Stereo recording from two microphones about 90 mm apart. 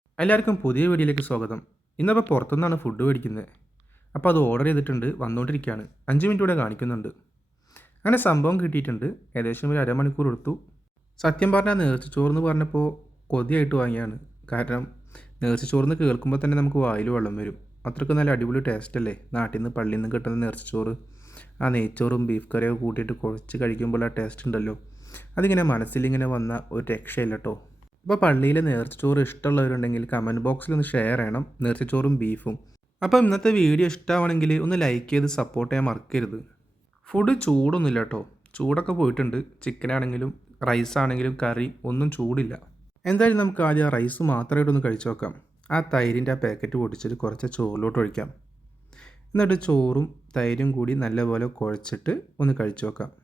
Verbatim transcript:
എല്ലാവർക്കും പുതിയ വീഡിയോയിലേക്ക് സ്വാഗതം. ഇന്നപ്പോൾ പുറത്തുനിന്നാണ് ഫുഡ് മേടിക്കുന്നത്. അപ്പോൾ അത് ഓർഡർ ചെയ്തിട്ടുണ്ട്, വന്നുകൊണ്ടിരിക്കുകയാണ്. അഞ്ച് മിനിറ്റ് കൂടെ കാണിക്കുന്നുണ്ട്. അങ്ങനെ സംഭവം കിട്ടിയിട്ടുണ്ട്. ഏകദേശം ഒരു അരമണിക്കൂർ എടുത്തു. സത്യം പറഞ്ഞാൽ നേർച്ചച്ചോറെന്ന് പറഞ്ഞപ്പോൾ കൊതിയായിട്ട് വാങ്ങിയാണ്. കാരണം നേർച്ചച്ചോറെന്ന് കേൾക്കുമ്പോൾ തന്നെ നമുക്ക് വായിൽ വെള്ളം വരും. അത്രയ്ക്ക് നല്ല അടിപൊളി ടേസ്റ്റ് അല്ലേ നാട്ടിൽ നിന്ന് പള്ളിയിൽ നിന്ന് കിട്ടുന്ന നേർച്ചച്ചോറ്. ആ നെയ്ച്ചോറും ബീഫ് കറിയൊക്കെ കൂട്ടിയിട്ട് കുഴച്ച് കഴിക്കുമ്പോൾ ആ ടേസ്റ്റ് ഉണ്ടല്ലോ, അതിങ്ങനെ മനസ്സിലിങ്ങനെ വന്ന ഒരു രക്ഷയില്ല കേട്ടോ. അപ്പോൾ പള്ളിയിലെ നേർച്ചച്ചോറ് ഇഷ്ടമുള്ളവരുണ്ടെങ്കിൽ കമൻറ്റ് ബോക്സിൽ ഒന്ന് ഷെയർ ചെയ്യണം, നേർച്ചച്ചോറും ബീഫും. അപ്പോൾ ഇന്നത്തെ വീഡിയോ ഇഷ്ടമാണെങ്കിൽ ഒന്ന് ലൈക്ക് ചെയ്ത് സപ്പോർട്ട് ചെയ്യാൻ മറക്കരുത്. ഫുഡ് ചൂടൊന്നുമില്ല കേട്ടോ, ചൂടൊക്കെ പോയിട്ടുണ്ട്. ചിക്കനാണെങ്കിലും റൈസാണെങ്കിലും കറി ഒന്നും ചൂടില്ല. എന്തായാലും നമുക്ക് ആദ്യം ആ റൈസ് മാത്രമായിട്ടൊന്ന് കഴിച്ചു നോക്കാം. ആ തൈരിൻ്റെ ആ പാക്കറ്റ് പൊടിച്ചിട്ട് കുറച്ച് ചോറിലോട്ട് ഒഴിക്കാം. എന്നിട്ട് ചോറും തൈരും കൂടി നല്ലപോലെ കുഴച്ചിട്ട് ഒന്ന് കഴിച്ചു നോക്കാം.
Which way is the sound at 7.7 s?
20° left (ahead or behind).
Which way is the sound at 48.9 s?
10° left (ahead or behind).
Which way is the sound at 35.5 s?
10° left (ahead or behind).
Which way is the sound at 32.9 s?
5° right (ahead or behind).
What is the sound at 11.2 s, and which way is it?
Speech, 10° left (ahead or behind).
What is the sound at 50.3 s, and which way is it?
Speech, 5° left (ahead or behind).